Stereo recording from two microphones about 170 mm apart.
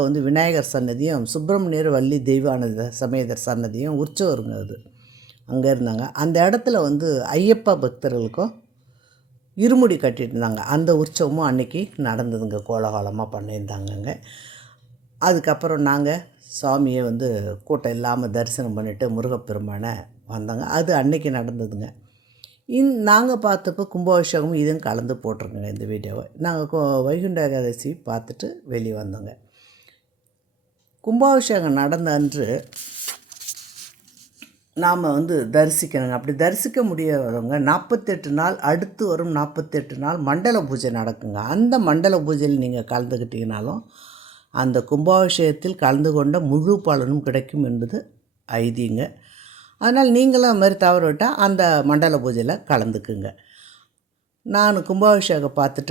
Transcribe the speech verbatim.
வந்து விநாயகர் சன்னதியும் சுப்பிரமணியர் வள்ளி தெய்வானந்த சமேதர் சன்னதியும் உற்சவருங்க அது அங்கே இருந்தாங்க. அந்த இடத்துல வந்து ஐயப்பா பக்தர்களுக்கும் இருமுடி கட்டிட்டு இருந்தாங்க. அந்த உற்சவமும் அன்றைக்கி நடந்ததுங்க, கோலாகலமாக பண்ணியிருந்தாங்கங்க. அதுக்கப்புறம் நாங்கள் சுவாமியை வந்து கூட்டம் இல்லாமல் தரிசனம் பண்ணிவிட்டு முருகப்பெருமானை வந்தாங்க. அது அன்றைக்கி நடந்ததுங்க. இந் நாங்கள் பார்த்தப்போ கும்பாபிஷேகம் இதுவும் கலந்து போட்டிருக்கோங்க இந்த வீடியோவை. நாங்கள் வைகுண்ட ஏகாதசி பார்த்துட்டு வெளியே வந்தோங்க. கும்பாபிஷேகம் நடந்த அன்று நாம் வந்து தரிசிக்கணுங்க. அப்படி தரிசிக்க முடியாதவங்க நாற்பத்தெட்டு நாள் அடுத்து வரும் நாற்பத்தெட்டு நாள் மண்டல பூஜை நடக்குங்க. அந்த மண்டல பூஜையில் நீங்கள் கலந்துக்கிட்டீங்கனாலும் அந்த கும்பாபிஷேகத்தில் கலந்து கொண்ட முழு பலனும் கிடைக்கும் என்பது ஐதீங்க. அதனால் நீங்களும் அது மாதிரி தவற விட்டால் அந்த மண்டல பூஜையில் கலந்துக்குங்க. நான் கும்பாபிஷேகம் பார்த்துட்டு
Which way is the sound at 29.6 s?
20° right (ahead or behind).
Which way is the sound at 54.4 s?
40° right (ahead or behind).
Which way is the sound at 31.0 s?
30° right (ahead or behind).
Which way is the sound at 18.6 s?
30° right (ahead or behind).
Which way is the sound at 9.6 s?
25° right (ahead or behind).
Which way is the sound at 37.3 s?
20° right (ahead or behind).